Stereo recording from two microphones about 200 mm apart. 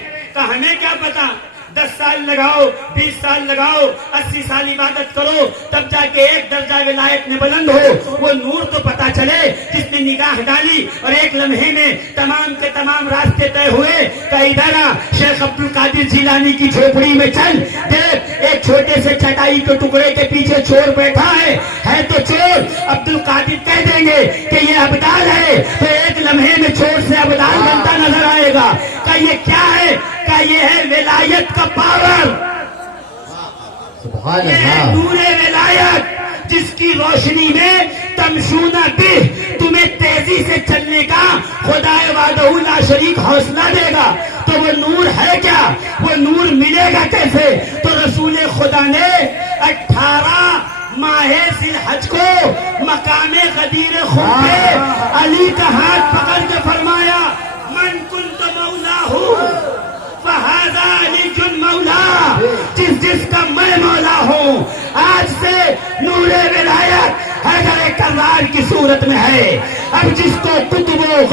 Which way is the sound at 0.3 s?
15° right (ahead or behind).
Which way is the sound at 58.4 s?
15° right (ahead or behind).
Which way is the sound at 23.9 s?
15° right (ahead or behind).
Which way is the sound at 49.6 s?
15° right (ahead or behind).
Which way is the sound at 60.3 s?
15° right (ahead or behind).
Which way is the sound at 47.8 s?
15° right (ahead or behind).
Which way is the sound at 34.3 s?
15° right (ahead or behind).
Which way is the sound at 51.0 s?
15° right (ahead or behind).